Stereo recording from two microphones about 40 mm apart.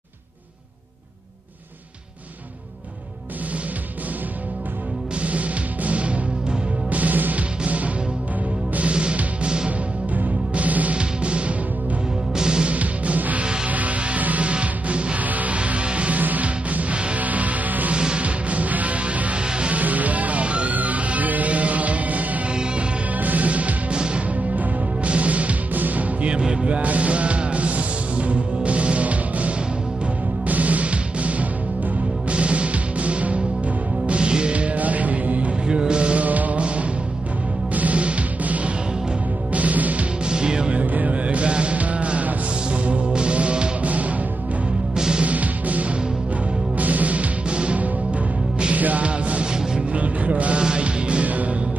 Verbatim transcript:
Crying.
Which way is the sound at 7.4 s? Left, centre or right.
Right.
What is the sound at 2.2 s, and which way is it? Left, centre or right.
Music, right.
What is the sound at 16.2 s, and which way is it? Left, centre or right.
Music, right.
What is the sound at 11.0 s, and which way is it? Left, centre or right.
Music, right.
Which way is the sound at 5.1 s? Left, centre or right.
Right.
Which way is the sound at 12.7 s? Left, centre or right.
Right.